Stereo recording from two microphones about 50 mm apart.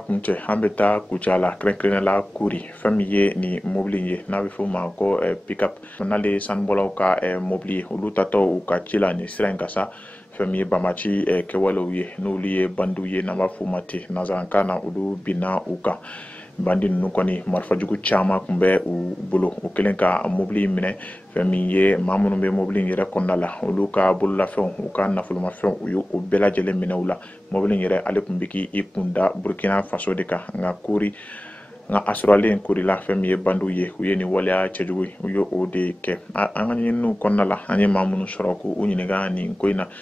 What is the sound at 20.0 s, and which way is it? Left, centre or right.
Speech, left.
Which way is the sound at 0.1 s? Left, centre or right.
Left.